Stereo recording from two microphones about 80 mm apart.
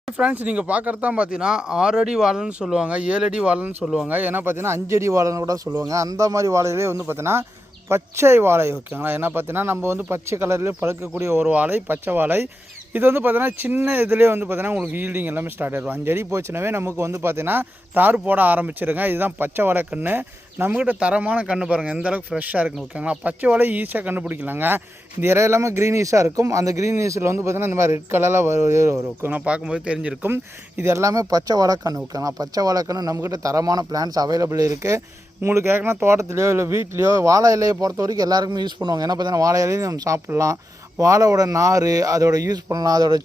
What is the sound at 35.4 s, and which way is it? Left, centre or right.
Speech, right.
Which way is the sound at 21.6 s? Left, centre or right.
Centre.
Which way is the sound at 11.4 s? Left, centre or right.
Centre.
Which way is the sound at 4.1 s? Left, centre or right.
Right.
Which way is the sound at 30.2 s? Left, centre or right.
Right.